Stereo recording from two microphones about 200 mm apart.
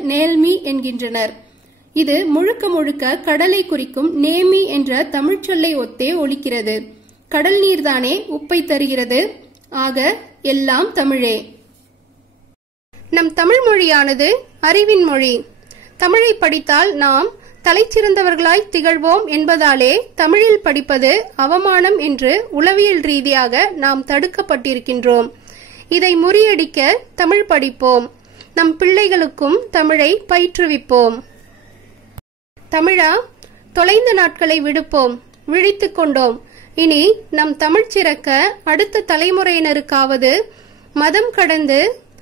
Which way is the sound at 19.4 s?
30° right (ahead or behind).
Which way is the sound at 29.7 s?
30° right (ahead or behind).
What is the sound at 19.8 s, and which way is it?
A woman's voice, 15° right (ahead or behind).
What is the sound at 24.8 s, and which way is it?
A woman's voice, 15° right (ahead or behind).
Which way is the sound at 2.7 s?
15° right (ahead or behind).